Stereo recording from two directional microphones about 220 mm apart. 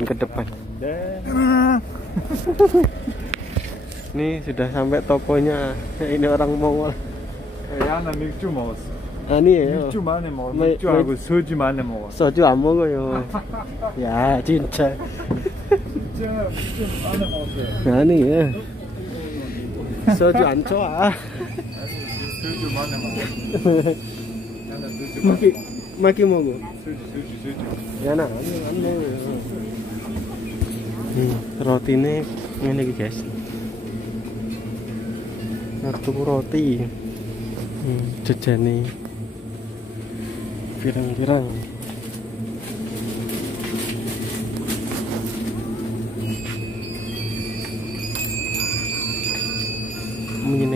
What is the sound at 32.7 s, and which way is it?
A man's voice, 5° left (ahead or behind).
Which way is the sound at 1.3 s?
55° left (ahead or behind).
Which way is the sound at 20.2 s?
50° left (ahead or behind).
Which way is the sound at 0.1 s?
5° left (ahead or behind).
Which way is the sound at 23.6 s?
25° left (ahead or behind).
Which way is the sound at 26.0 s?
60° left (ahead or behind).